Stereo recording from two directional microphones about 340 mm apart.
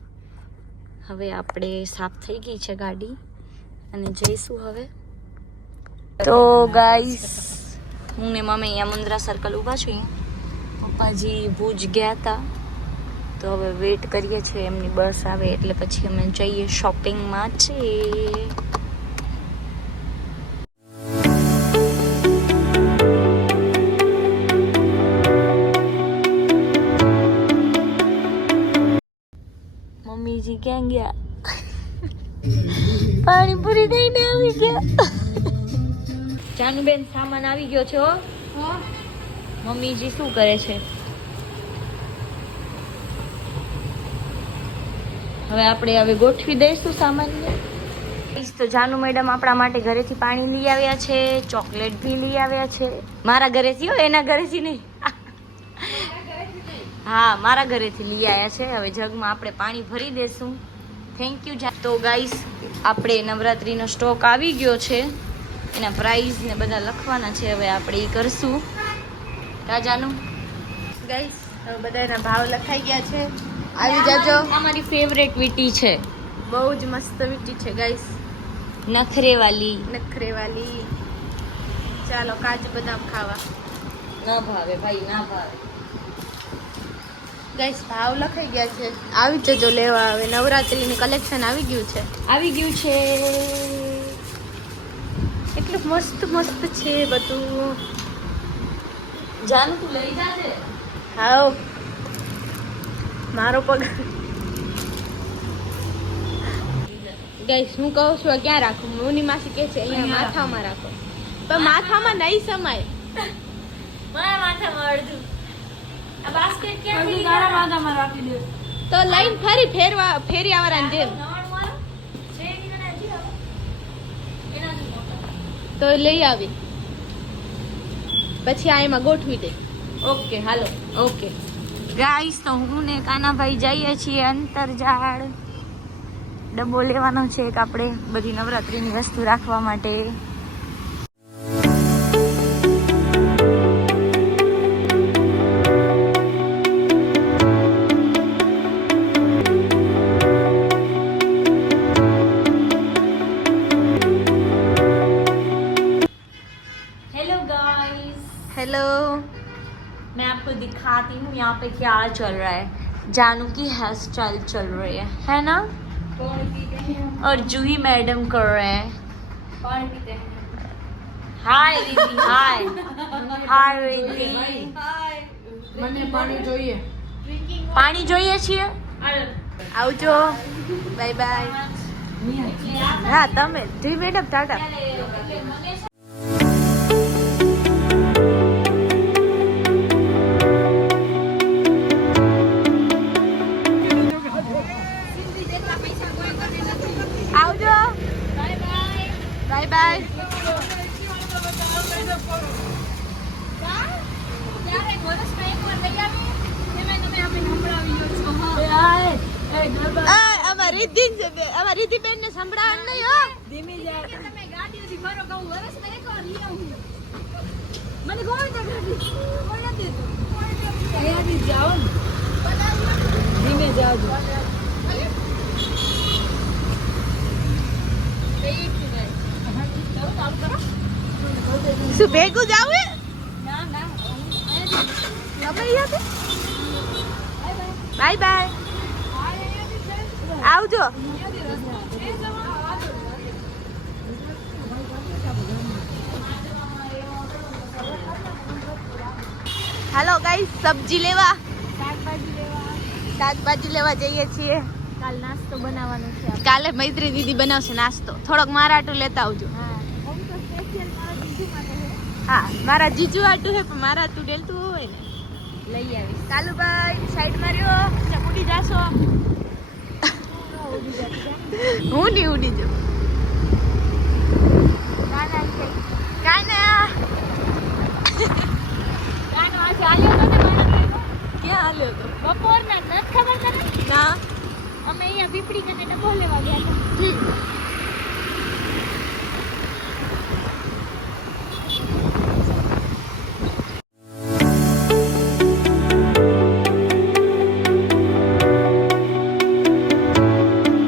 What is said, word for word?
હવે આપણે સાફ થઈ ગઈ છે ગાડી અને જઈશું હવે. તો ગાઈસ હું ને મમ્મી અહીંયા મુન્દ્રા સર્કલ ઊભા છું. પપ્પાજી ભુજ ગયા હતા તો હવે વેઇટ કરીએ છીએ એમની બસ આવે એટલે પછી અમે જઈએ શોપિંગ માટે. મમ્મીજી ક્યાં ગયા? પાણીપુરી ખાઈને આવી ગયા. જાનુબેન સામાન આવી ગયો છે. મમ્મીજી શું કરે છે? હવે આપણે હવે ગોઠવી દઈશું સામાનને. તો જાનુ મેડમ આપણા માટે ઘરેથી પાણી લઈ આવ્યા છે, ચોકલેટ બી લઈ આવ્યા છે. મારા ઘરેથી હો, એના ઘરેથી નહીં. હા, મારા ઘરેથી લઈ આવ્યા છે. હવે જગમાં આપણે પાણી ભરી દેશું. Thank you. તો ગાઈસ આપણે નવરાત્રીનો સ્ટોક આવી ગયો છે, એના પ્રાઇઝ ને બધા લખવાના છે. હવે આપણે એ કરશું. રાજાનું ગાઈસ હવે બધાના ભાવ લખાઈ ગયા છે. આવી જાજો. અમારી ફેવરેટ વીટી છે, બહુ જ મસ્ત વીટી છે ગાઈસ, નખરેવાલી નખરેવાલી. ચાલો કાજુ બદામ ખાવા. ના ભાવે ભાઈ, ના ભાવે. ગાઈસ ભાવ લખાઈ ગયા છે, આવી જજો લેવા. હવે નવરાત્રીનું કલેક્શન આવી ગયું છે, આવી ગયું છે. એટલું મસ્ત મસ્ત છે બધું. જાનું તું લઈ જાજે. હાઉ મારો પગ. ગાઈસ હું કહું છું ક્યાં રાખું? મોની માસી કહે છે અહીંયા માથામાં રાખો, પણ માથામાં નહીં સમાય. મારા માથામાં અડધું. આ બાસ્કેટ ક્યાં છે? તારા માથામાં રાખી દે તો લઈને ફરી ફેરવા ફેરી આવવાના જેમ તો લઈ આવી પછી આ એમાં ગોઠવી દે. ઓકે હાલો. ઓકે ગાઈસ તો હું ને કાનાભાઈ જઈએ છીએ અંતરજાળ. ડબ્બો લેવાનો છે એક આપણે બધી નવરાત્રીની વસ્તુ રાખવા માટે. Hello guys, hello. मैं आपको दिखाती हूँ यहाँ पे क्या चल रहा है। जानू की हेयर स्टाइल चल रही है, है ना? और जूही मैडम कर रहे हैं। पानी पीते हैं। हाय दीदी, हाय हाय दीदी, हाय। મને પાણી જોઈએ, પાણી જોઈએ છીએ। આવજો, બાય બાય। હા તમે જય મેડમ, ટાટા। આવજો, bye bye, bye bye. Riddhi Ben ने संभळा नहीं हो धीमी जा के તમે ગાડી ઉધી ભરો કહું વરસ મે એક વાર લઈ આવું મને કોઈ તો ગાડી કોઈ ન દેતો કોઈ તો અહીંયા દી જાઓ ને ધીમે જાઓ સુ ભેગું જાવ ના ના તમે અહીંયા બાય બાય આવજો। हेलो गाइस, सब्जी लेवा શાકભાજી લેવા શાકભાજી લેવા જઈએ છીએ। કાલ નાસ્તો બનાવવાનો છે। કાલે મૈત્રી દીદી બનાવશે નાસ્તો। થોડોક મારા આટું લેતા આવજો। હા, હું તો સ્પેશિયલ મારા જીજુ માટે છે। હા, મારા જીજુ આટું છે પણ મારા આટું ડેલતું હોય ને લઈ આવીશ। કાલુભાઈ સાઈડ માર્યો, ચકુડી જાશો। હું ની ઉડી જો ના ના કાઈ ના કાનો આજે આલ્યો તો ને મારા ક્યાં આલ્યો તો બપોર ના ન ખબર તને ના અમે અહીંયા પીપળી કને ડબ્બો લેવા ગયા હતા।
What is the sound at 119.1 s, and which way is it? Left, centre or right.
Speech, centre.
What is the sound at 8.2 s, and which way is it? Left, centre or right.
Speech, centre.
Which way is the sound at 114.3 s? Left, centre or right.
Centre.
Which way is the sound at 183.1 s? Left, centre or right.
Centre.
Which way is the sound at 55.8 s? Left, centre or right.
Centre.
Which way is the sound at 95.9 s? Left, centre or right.
Centre.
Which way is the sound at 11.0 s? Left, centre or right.
Centre.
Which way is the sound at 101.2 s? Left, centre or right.
Centre.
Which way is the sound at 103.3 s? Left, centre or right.
Centre.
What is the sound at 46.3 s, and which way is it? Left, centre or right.
A woman's voice, centre.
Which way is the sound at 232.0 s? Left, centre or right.
Centre.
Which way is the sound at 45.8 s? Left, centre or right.
Centre.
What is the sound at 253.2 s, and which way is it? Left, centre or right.
Speech, centre.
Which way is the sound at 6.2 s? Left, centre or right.
Centre.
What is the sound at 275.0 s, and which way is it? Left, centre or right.
Boat, left.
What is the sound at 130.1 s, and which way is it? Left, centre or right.
Speech, centre.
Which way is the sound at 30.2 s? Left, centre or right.
Centre.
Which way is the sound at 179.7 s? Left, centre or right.
Centre.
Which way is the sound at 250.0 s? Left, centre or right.
Centre.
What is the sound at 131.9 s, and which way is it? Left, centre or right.
Speech, centre.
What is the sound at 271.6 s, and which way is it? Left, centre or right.
Speech, centre.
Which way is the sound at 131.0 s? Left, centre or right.
Centre.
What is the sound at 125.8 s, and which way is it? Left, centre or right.
Speech, centre.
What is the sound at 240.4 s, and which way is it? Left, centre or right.
Speech, centre.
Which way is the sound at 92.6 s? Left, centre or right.
Centre.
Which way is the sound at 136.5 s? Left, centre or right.
Centre.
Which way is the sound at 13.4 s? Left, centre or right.
Centre.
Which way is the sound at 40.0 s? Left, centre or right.
Centre.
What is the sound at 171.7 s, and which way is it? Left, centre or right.
A woman's voice, centre.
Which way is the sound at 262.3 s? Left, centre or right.
Centre.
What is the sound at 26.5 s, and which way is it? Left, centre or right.
Music, centre.